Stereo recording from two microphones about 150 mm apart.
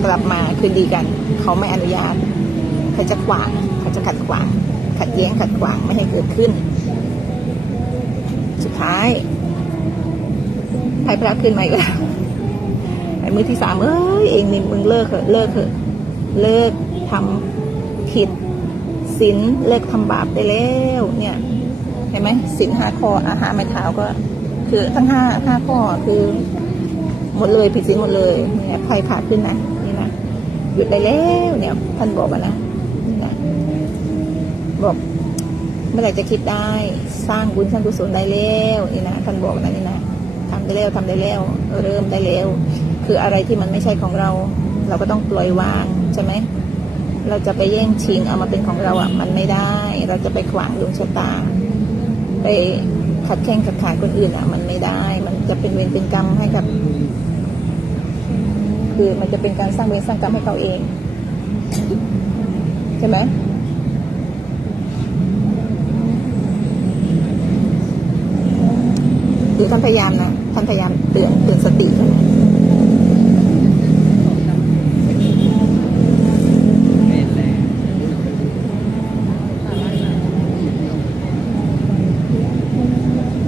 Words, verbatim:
กลับมาคืนดีกันเขาไม่อนุญาตเขาจะขวางเขาจะขัดขวางขัดแย้งขัดขวางไม่ให้เกิดขึ้นสุดท้ายไพ่พระขึ้นมาอีกแล้วไอ้มือที่สามเอ้ยเองนี่มึงเลิกเถอะเลิกเถอะเลิกทำผิดศีลเลิกทำบาปได้แล้วเนี่ยเห็นไหมศีลห้าข้ออาหารไม่เท้าก็คือทั้งห้าห้าข้อคือหมดเลยผิดศีลหมดเลยเนี่ยไพ่พระขึ้นนะนี่นะหยุดได้แล้วเนี่ยท่านบอกว่านะนี่นะบอกเมื่อไหร่จะคิดได้สร้างบุญสร้างกุศลได้แล้วนี่นะท่านบอกนะนี่นะทำได้แล้วทำได้แล้วเริ่มได้แล้วคืออะไรที่มันไม่ใช่ของเราเราก็ต้องปล่อยวางใช่ไหมเราจะไปแย่งชิงเอามาเป็นของเราอ่ะมันไม่ได้เราจะไปขวางดวงชะตาไปขัดแข้งขัดขาคนอื่นอ่ะมันไม่ได้มันจะเป็นเวรเป็นกรรมให้กับคือมันจะเป็นการสร้างเวรสร้างกรรมให้เขาเองใช่ไหมคือท่านพยายามนะท่านพยายามเตือนเตือนสติ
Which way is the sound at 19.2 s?
25° left (ahead or behind).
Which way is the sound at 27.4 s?
25° left (ahead or behind).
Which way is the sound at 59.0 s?
20° left (ahead or behind).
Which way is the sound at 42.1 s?
20° left (ahead or behind).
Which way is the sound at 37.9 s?
20° left (ahead or behind).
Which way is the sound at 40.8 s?
25° left (ahead or behind).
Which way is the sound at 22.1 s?
20° left (ahead or behind).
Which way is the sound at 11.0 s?
25° left (ahead or behind).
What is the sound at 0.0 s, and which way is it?
Speech, 25° left (ahead or behind).